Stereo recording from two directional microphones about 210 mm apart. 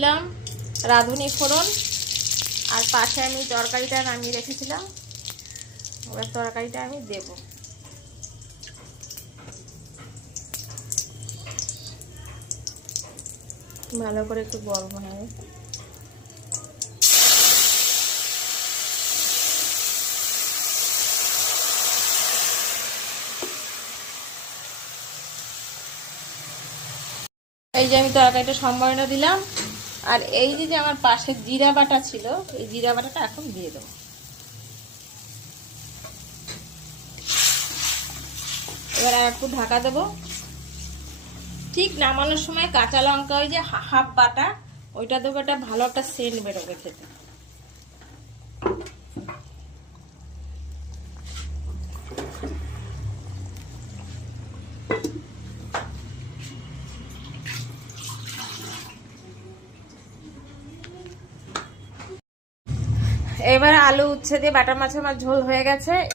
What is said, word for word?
দিলাম রাঁধুনি ফোড়ন, আর পাশে আমি তরকারিটা নামিয়ে রেখেছিলাম। এবার তরকারিটা আমি দেব। ভালো করে একটু গরম হবে। এই যে আমি তরকারিটা সম্বরণটা দিলাম, আর এই যে আমার পাশে জিরা বাটা ছিল, এই জিরা বাটাটা এখন দিয়ে দেবো। এবার আর একটু ঢাকা দেবো। ঠিক নামানোর সময় কাঁচা লঙ্কা ওই যে হাফ বাটা ওইটা দেবো, একটা ভালো একটা সেন্ট বেরোবে খেতে। এবার আলু উচ্ছে দিয়ে বাটা মাছ আমার ঝোল হয়ে গেছে।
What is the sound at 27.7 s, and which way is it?
A woman's voice, 25° right (ahead or behind).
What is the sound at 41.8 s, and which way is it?
A woman's voice, 35° right (ahead or behind).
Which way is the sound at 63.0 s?
10° right (ahead or behind).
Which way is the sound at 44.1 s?
30° right (ahead or behind).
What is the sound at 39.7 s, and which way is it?
A woman's voice, 35° right (ahead or behind).